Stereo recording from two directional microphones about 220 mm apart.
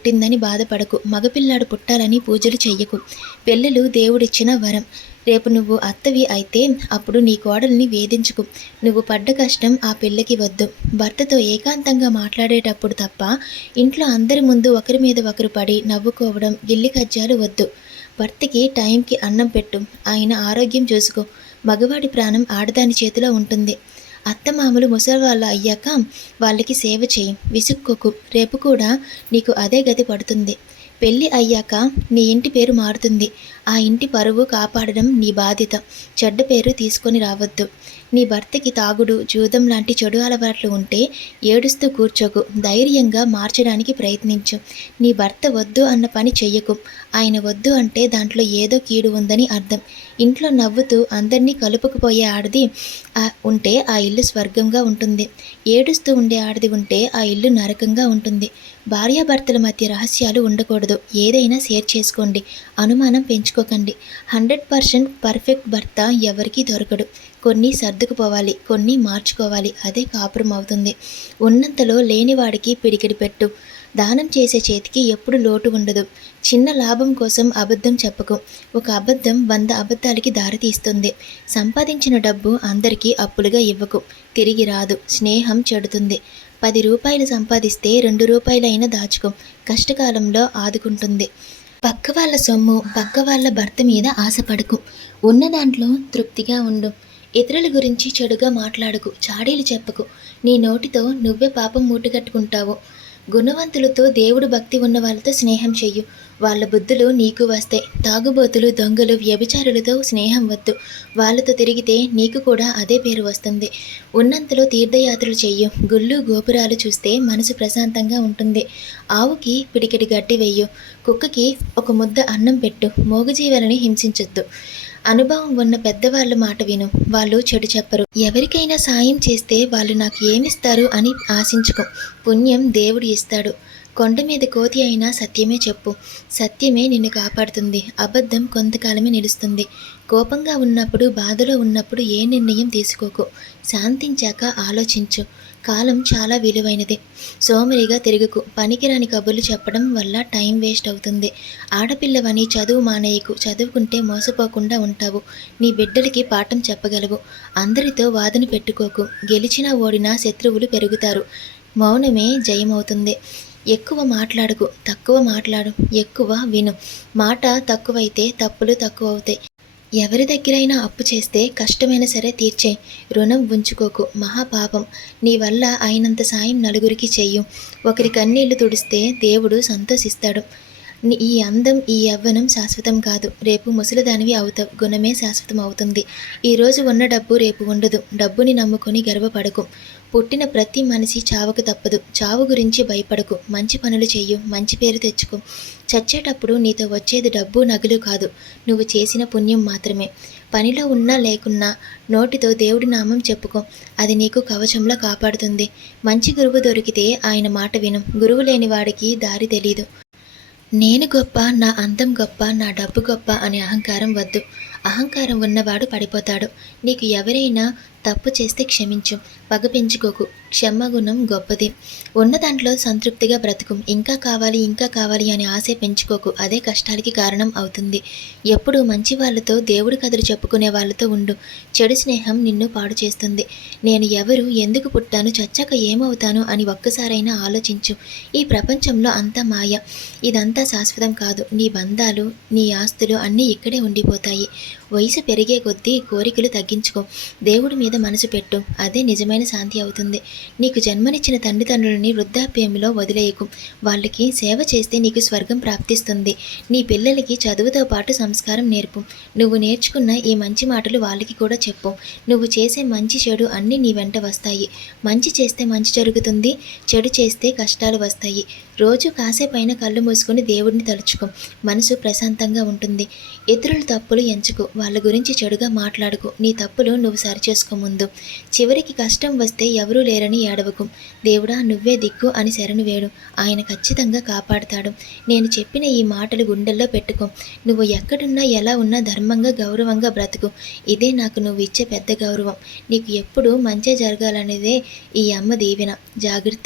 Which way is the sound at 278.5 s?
40° left (ahead or behind).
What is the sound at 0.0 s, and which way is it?
Speech, 40° left (ahead or behind).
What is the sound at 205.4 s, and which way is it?
Speech, 40° left (ahead or behind).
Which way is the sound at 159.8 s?
40° left (ahead or behind).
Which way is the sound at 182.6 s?
40° left (ahead or behind).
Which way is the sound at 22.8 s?
40° left (ahead or behind).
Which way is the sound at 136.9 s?
40° left (ahead or behind).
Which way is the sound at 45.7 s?
35° left (ahead or behind).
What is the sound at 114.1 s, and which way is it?
A woman's voice, 35° left (ahead or behind).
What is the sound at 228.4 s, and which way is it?
Speech, 40° left (ahead or behind).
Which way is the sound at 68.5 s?
40° left (ahead or behind).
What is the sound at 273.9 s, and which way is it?
Speech, 40° left (ahead or behind).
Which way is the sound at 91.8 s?
35° left (ahead or behind).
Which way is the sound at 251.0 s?
40° left (ahead or behind).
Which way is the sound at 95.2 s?
20° left (ahead or behind).